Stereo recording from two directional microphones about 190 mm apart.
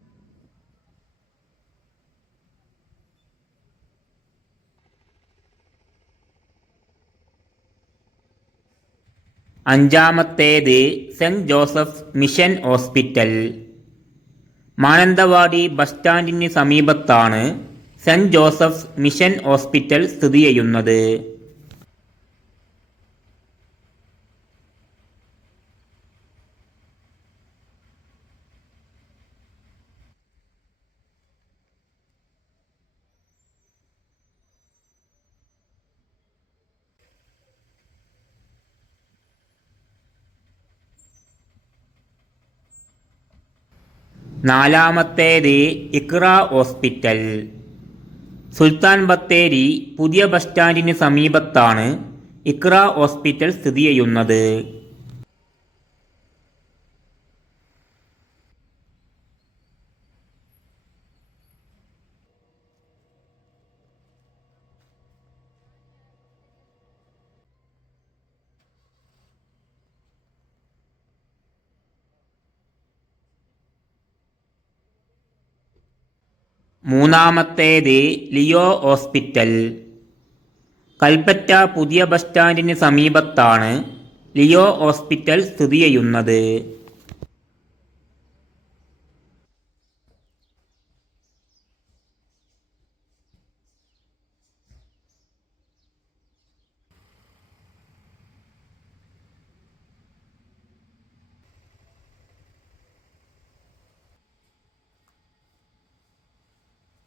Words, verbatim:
അഞ്ചാമത്തേത് saint Joseph mission hospital. Mananthavady bus സ്റ്റാൻഡിന് സമീപത്താണ് സെന്റ് ജോസഫ് മിഷൻ ഹോസ്പിറ്റൽ സ്ഥിതി ചെയ്യുന്നത്. നാലാമത്തേത് ഇഖ്റ ഹോസ്പിറ്റൽ. സുൽത്താൻ ബത്തേരി പുതിയ ബസ് സ്റ്റാൻഡിന് സമീപത്താണ് ഇഖ്റ ഹോസ്പിറ്റൽ സ്ഥിതി ചെയ്യുന്നത്. മൂന്നാമത്തേത് ലിയോ ഹോസ്പിറ്റൽ. കൽപ്പറ്റ പുതിയ ബസ് സ്റ്റാൻഡിന് സമീപത്താണ് ലിയോ ഹോസ്പിറ്റൽ സ്ഥിതി ചെയ്യുന്നത്.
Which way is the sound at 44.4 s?
5° right (ahead or behind).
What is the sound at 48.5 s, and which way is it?
A man's voice, centre (ahead or behind).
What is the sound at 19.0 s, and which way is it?
A man's voice, centre (ahead or behind).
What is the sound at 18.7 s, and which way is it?
A man's voice, 15° left (ahead or behind).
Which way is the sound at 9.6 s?
Centre (ahead or behind).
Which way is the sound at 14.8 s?
Centre (ahead or behind).